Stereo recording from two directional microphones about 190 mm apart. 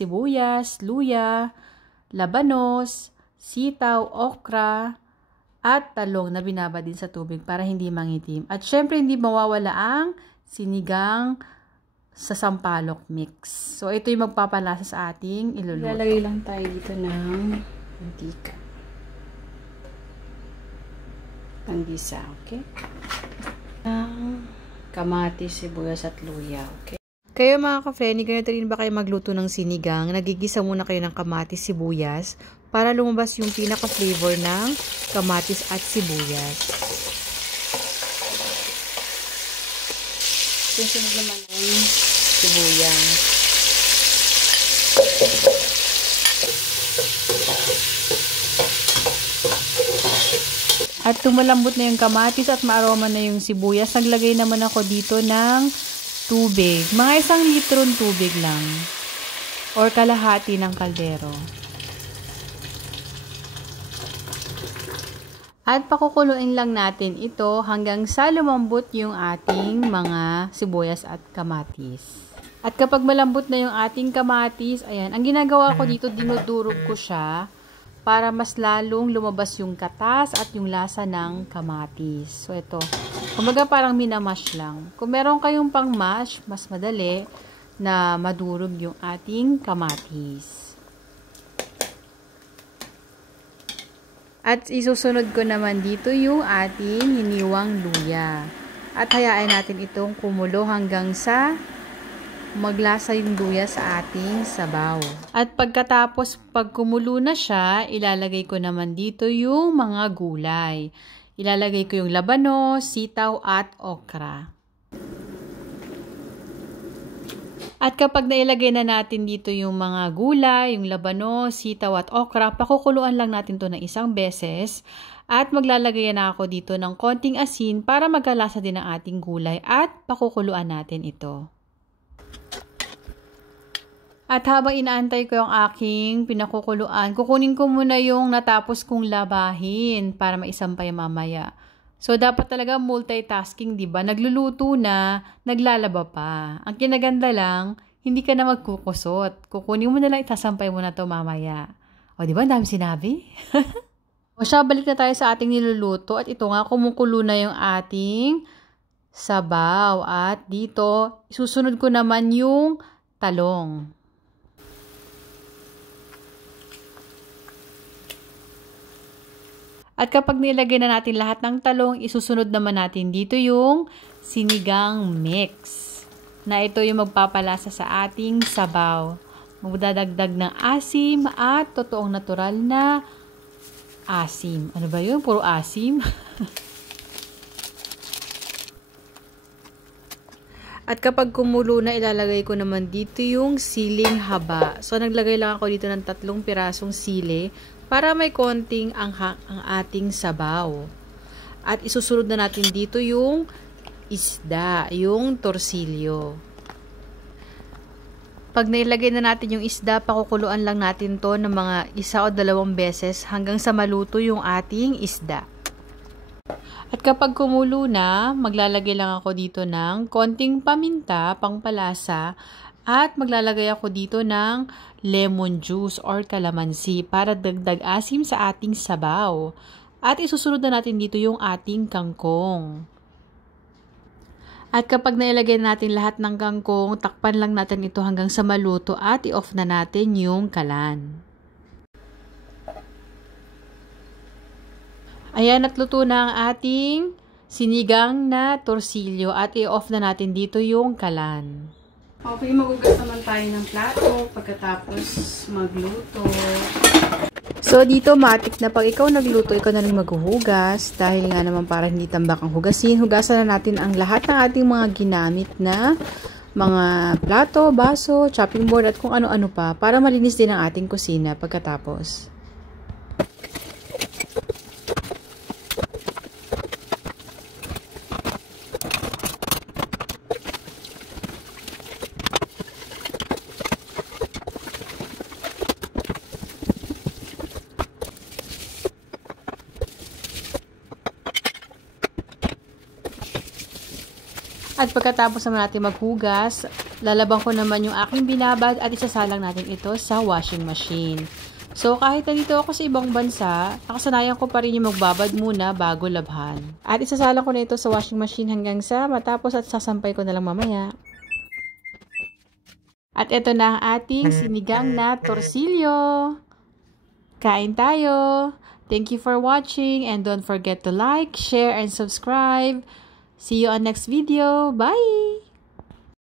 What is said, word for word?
sibuyas, luya, labanos, sitaw, okra, at talong na binabad din sa tubig para hindi mangitim. At syempre hindi mawawala ang sinigang sa sampalok mix. So ito yung magpapalasa sa ating iluluto. Ilalagay lang tayo dito ng mantika. Pandisa, okay? Ang kamatis, sibuyas at luya, okay? Kayo mga ka-friendly, ganito rin ba kayo magluto ng sinigang? Nagigisa muna kayo ng kamatis, sibuyas para lumabas yung pinaka-flavor ng kamatis at sibuyas. Susunod naman ng sibuyas. At tumalambot na yung kamatis at maaroma na yung sibuyas, naglagay naman ako dito ng tubig. Mga isang litron tubig lang. Or kalahati ng kaldero. At pakukuluin lang natin ito hanggang sa lumambot yung ating mga sibuyas at kamatis. At kapag malambot na yung ating kamatis, ayan, ang ginagawa ko dito, dinudurog ko siya para mas lalong lumabas yung katas at yung lasa ng kamatis. So, ito. Kumbaga parang minamash lang. Kung meron kayong pang mash, mas madali na madurog yung ating kamatis. At isusunod ko naman dito yung ating hiniwang luya. At hayaan natin itong kumulo hanggang sa maglasa yung luya sa ating sabaw. At pagkatapos, pag kumulo na siya, ilalagay ko naman dito yung mga gulay. Ilalagay ko yung labanos, sitaw at okra. At kapag nailagay na natin dito yung mga gulay, yung labanos, sitaw at okra, pakukuluan lang natin to ng isang beses. At maglalagay na ako dito ng konting asin para magkalasa din ang ating gulay at pakukuluan natin ito. At habang inaantay ko yung aking pinakukuluan, kukunin ko muna yung natapos kong labahin para maisampay mamaya. So, dapat talaga multitasking, diba? Nagluluto na, naglalaba pa. Ang kinaganda lang, hindi ka na magkukusot. Kukunin mo na lang, itasampay mo na to mamaya. O, diba? Dami sinabi? O siya, balik na tayo sa ating niluluto. At ito nga, kumukulo na yung ating sabaw. At dito, isusunod ko naman yung talong. At kapag nilagay na natin lahat ng talong, isusunod naman natin dito yung sinigang mix. Na ito yung magpapalasa sa ating sabaw. Magdadagdag ng asim at totoong natural na asim. Ano ba yun? Puro asim? At kapag kumulo na, ilalagay ko naman dito yung siling haba. So, naglagay lang ako dito ng tatlong pirasong sili para may konting anghang ang ating sabaw. At isusunod na natin dito yung isda, yung torsilyo. Pag nailagay na natin yung isda, pakukuluan lang natin to ng mga isa o dalawang beses hanggang sa maluto yung ating isda. At kapag kumulo na, maglalagay lang ako dito ng konting paminta, pangpalasa, at maglalagay ako dito ng lemon juice or calamansi para dagdag asim sa ating sabaw. At isusunod na natin dito yung ating kangkong. At kapag nailagay natin lahat ng kangkong, takpan lang natin ito hanggang sa maluto at i-off na natin yung kalan. Ayan, at luto na ang ating sinigang na torsilyo at i-off na natin dito yung kalan. Okay, magugas naman tayo ng plato pagkatapos magluto. So, dito matik na pag ikaw nagluto, ikaw na rin maghuhugas. Dahil nga naman para hindi tambak ang hugasin, hugasan na natin ang lahat ng ating mga ginamit na mga plato, baso, chopping board at kung ano-ano pa para malinis din ang ating kusina pagkatapos. At pagkatapos naman natin maghugas, lalabang ko naman yung aking binabad at isasalang natin ito sa washing machine. So kahit nandito ako sa ibang bansa, nakasanayan ko pa rin yung magbabad muna bago labhan. At isasalang ko na ito sa washing machine hanggang sa matapos at sasampay ko na lang mamaya. At ito na ang ating sinigang na torsilyo. Kain tayo! Thank you for watching and don't forget to like, share, and subscribe. See you on next video. Bye!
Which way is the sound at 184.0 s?
30° right (ahead or behind).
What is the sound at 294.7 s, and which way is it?
Speech, 20° right (ahead or behind).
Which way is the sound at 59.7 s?
30° right (ahead or behind).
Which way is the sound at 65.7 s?
20° right (ahead or behind).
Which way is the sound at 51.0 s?
30° right (ahead or behind).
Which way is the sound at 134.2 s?
25° right (ahead or behind).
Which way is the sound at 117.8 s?
30° right (ahead or behind).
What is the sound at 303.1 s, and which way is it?
Speech, 25° right (ahead or behind).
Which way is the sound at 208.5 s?
20° right (ahead or behind).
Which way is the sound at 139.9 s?
30° right (ahead or behind).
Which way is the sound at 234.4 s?
30° right (ahead or behind).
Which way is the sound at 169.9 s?
30° right (ahead or behind).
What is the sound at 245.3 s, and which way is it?
Speech, 25° right (ahead or behind).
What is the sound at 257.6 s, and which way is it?
Speech, 10° right (ahead or behind).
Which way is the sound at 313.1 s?
25° right (ahead or behind).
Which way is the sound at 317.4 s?
25° right (ahead or behind).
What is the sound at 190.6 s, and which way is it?
Speech, 15° right (ahead or behind).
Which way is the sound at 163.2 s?
25° right (ahead or behind).